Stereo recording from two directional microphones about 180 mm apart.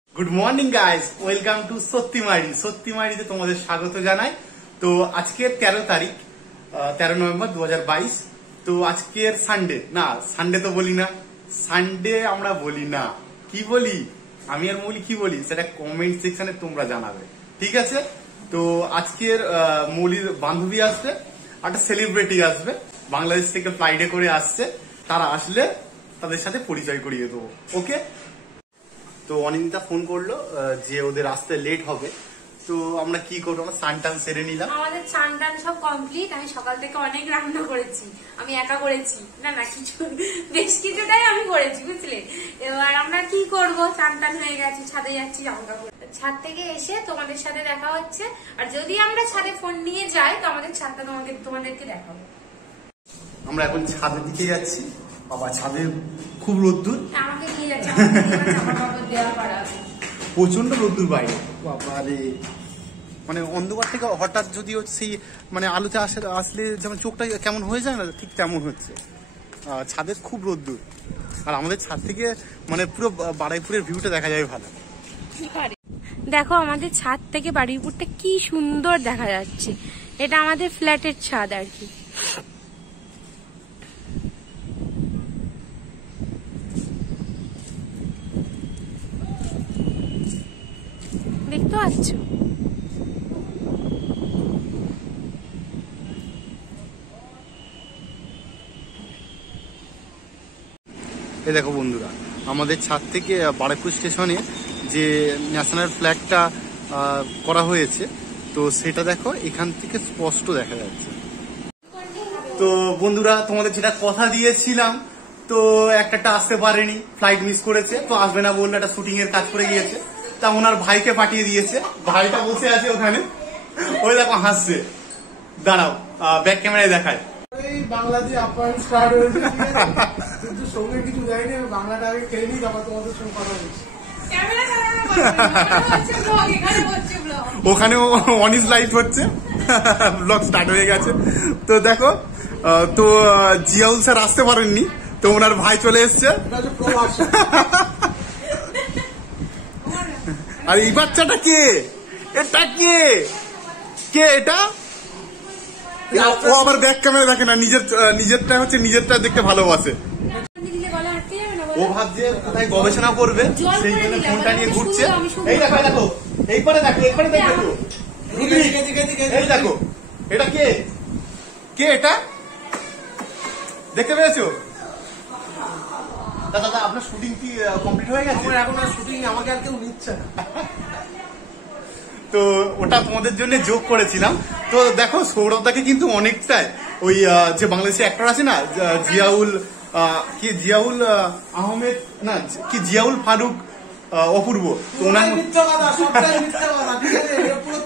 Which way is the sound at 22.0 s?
10° left (ahead or behind).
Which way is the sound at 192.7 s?
Centre (ahead or behind).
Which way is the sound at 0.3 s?
10° left (ahead or behind).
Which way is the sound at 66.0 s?
5° left (ahead or behind).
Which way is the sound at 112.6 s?
10° left (ahead or behind).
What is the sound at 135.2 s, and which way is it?
A man's voice, 15° left (ahead or behind).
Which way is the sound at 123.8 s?
5° right (ahead or behind).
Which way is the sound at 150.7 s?
10° left (ahead or behind).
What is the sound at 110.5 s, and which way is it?
A woman's voice, 5° left (ahead or behind).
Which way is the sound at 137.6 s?
10° left (ahead or behind).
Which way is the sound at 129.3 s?
15° left (ahead or behind).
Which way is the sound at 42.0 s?
15° left (ahead or behind).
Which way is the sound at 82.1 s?
10° left (ahead or behind).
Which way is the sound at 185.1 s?
15° right (ahead or behind).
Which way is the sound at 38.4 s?
20° left (ahead or behind).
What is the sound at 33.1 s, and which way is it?
A man's voice, 5° left (ahead or behind).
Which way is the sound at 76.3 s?
5° left (ahead or behind).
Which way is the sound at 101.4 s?
10° left (ahead or behind).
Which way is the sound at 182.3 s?
5° right (ahead or behind).